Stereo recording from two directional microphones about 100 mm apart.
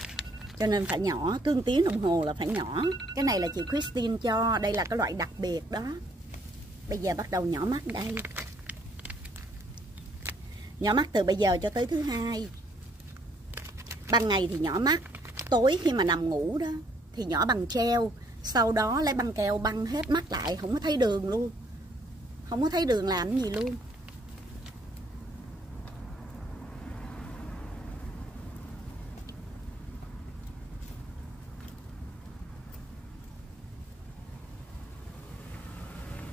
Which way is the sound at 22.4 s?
40° right (ahead or behind).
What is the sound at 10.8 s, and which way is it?
Speech, 45° right (ahead or behind).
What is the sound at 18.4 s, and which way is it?
A woman's voice, 40° right (ahead or behind).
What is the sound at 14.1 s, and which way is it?
Speech, 45° right (ahead or behind).